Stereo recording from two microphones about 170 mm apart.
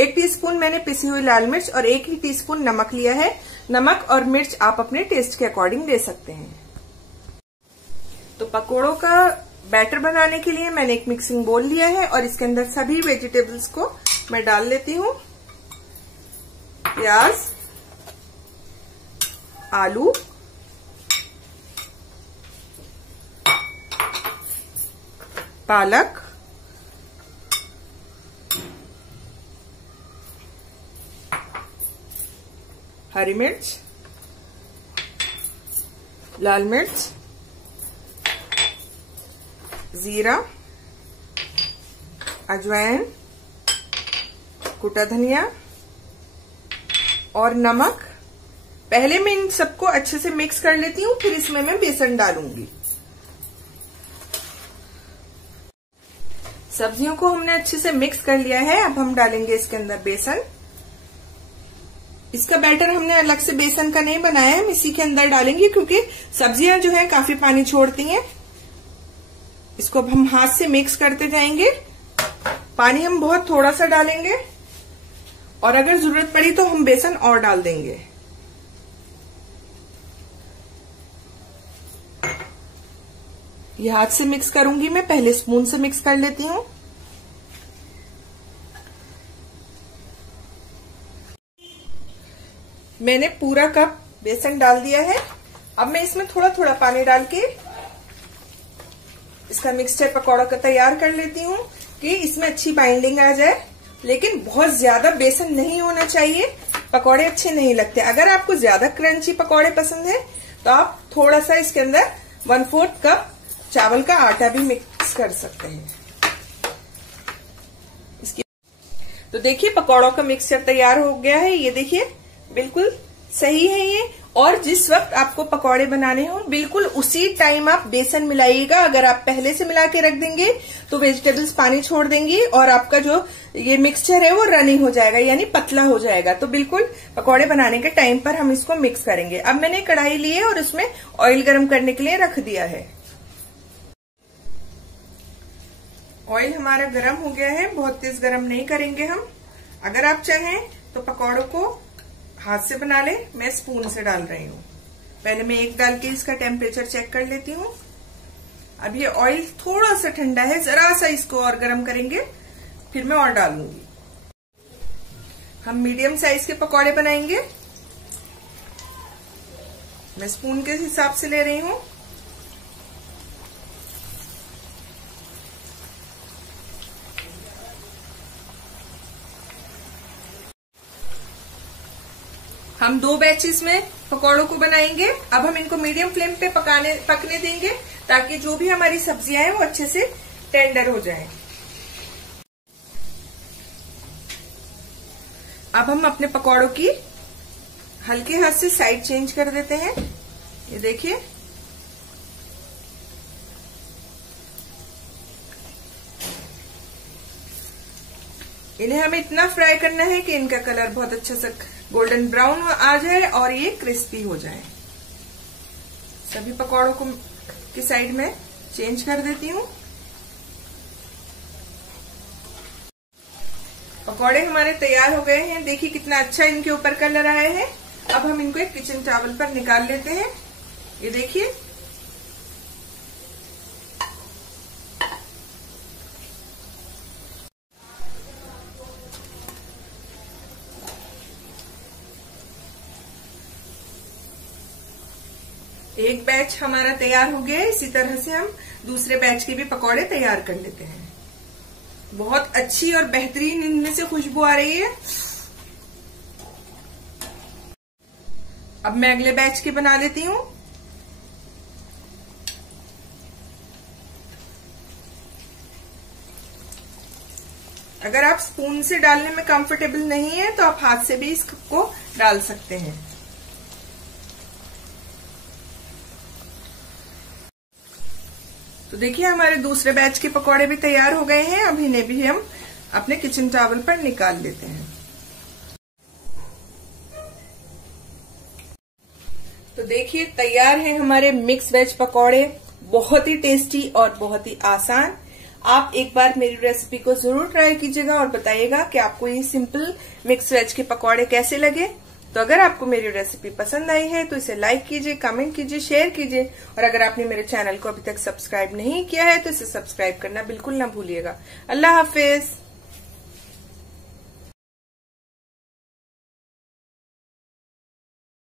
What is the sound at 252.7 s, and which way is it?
A woman's voice, 80° right.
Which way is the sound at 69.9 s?
45° right (ahead or behind).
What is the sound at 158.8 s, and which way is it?
A woman's voice, 75° right (ahead or behind).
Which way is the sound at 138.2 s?
10° left (ahead or behind).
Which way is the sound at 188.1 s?
80° right.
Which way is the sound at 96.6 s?
70° left (ahead or behind).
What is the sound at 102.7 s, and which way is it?
A woman's voice, 70° left (ahead or behind).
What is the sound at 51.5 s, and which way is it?
A woman's voice, 25° right (ahead or behind).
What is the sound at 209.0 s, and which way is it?
A woman's voice, 70° right (ahead or behind).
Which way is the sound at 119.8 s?
50° left (ahead or behind).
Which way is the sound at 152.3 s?
70° right (ahead or behind).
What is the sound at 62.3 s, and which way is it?
A woman's voice, 35° right (ahead or behind).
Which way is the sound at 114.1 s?
75° left (ahead or behind).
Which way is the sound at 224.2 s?
85° right.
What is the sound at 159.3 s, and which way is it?
A woman's voice, 80° right.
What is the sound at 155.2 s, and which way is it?
A woman's voice, 80° right.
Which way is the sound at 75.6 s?
35° right (ahead or behind).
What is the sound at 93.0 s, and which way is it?
Speech, 55° left (ahead or behind).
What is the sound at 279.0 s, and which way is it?
A woman's voice, 90° right.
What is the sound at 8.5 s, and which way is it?
A woman's voice, 15° left (ahead or behind).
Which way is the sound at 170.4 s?
75° right (ahead or behind).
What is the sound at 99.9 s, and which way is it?
A woman's voice, 70° left (ahead or behind).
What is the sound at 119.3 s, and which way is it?
A woman's voice, 25° left (ahead or behind).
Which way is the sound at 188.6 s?
60° right (ahead or behind).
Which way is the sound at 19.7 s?
15° left (ahead or behind).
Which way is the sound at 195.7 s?
90° right.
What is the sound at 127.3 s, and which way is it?
A woman's voice, 15° left (ahead or behind).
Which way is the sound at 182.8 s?
80° right.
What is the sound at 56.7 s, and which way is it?
A woman's voice, 10° left (ahead or behind).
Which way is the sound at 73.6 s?
15° right (ahead or behind).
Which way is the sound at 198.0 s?
75° right (ahead or behind).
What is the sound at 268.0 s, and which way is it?
A woman's voice, 70° right (ahead or behind).